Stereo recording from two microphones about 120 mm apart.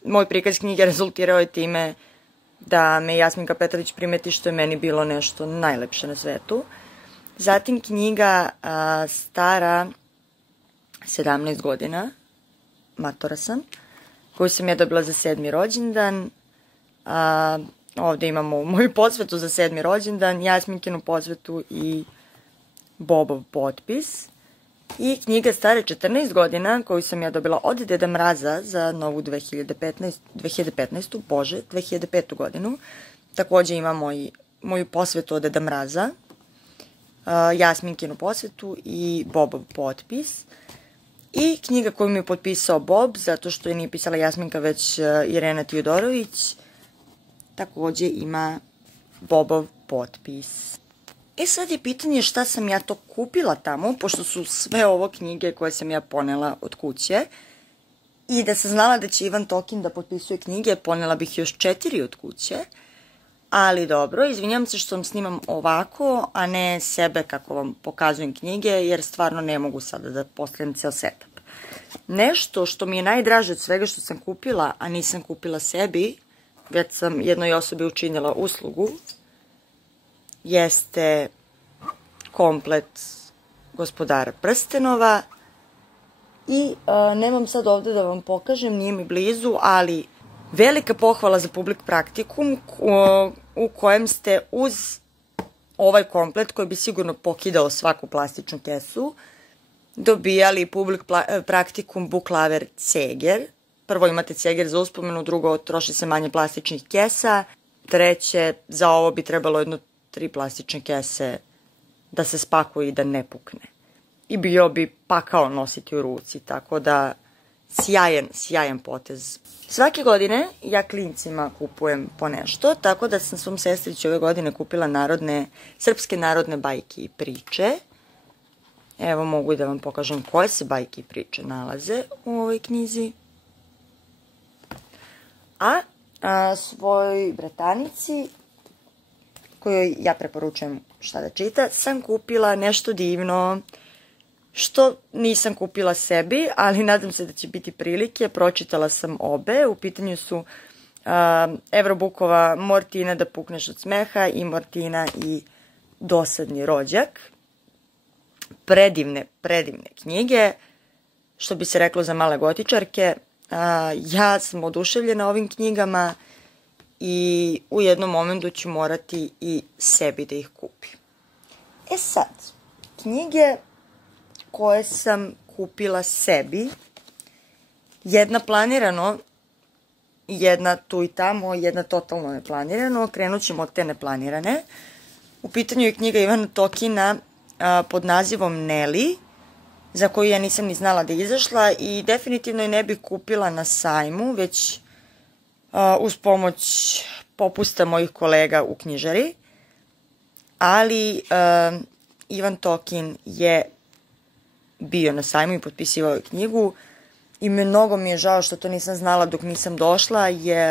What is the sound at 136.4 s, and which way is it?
Speech, 35° left (ahead or behind).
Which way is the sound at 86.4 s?
35° left (ahead or behind).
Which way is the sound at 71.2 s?
15° left (ahead or behind).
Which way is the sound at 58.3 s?
20° left (ahead or behind).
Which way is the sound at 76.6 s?
10° left (ahead or behind).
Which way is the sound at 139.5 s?
30° left (ahead or behind).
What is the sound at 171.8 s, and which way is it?
A woman's voice, 30° left (ahead or behind).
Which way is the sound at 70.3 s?
10° left (ahead or behind).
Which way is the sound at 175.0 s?
15° left (ahead or behind).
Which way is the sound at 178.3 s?
5° left (ahead or behind).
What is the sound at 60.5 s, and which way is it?
Speech, 5° left (ahead or behind).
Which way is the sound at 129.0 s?
5° left (ahead or behind).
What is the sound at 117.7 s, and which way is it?
Speech, centre (ahead or behind).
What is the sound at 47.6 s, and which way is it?
Speech, 5° left (ahead or behind).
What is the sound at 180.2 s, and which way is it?
Speech, 10° left (ahead or behind).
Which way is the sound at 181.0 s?
20° left (ahead or behind).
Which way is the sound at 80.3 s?
10° left (ahead or behind).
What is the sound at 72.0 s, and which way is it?
Speech, 10° left (ahead or behind).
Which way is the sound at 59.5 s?
30° left (ahead or behind).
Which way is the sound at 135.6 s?
10° left (ahead or behind).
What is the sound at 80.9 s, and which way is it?
Speech, 5° left (ahead or behind).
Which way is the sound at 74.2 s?
5° left (ahead or behind).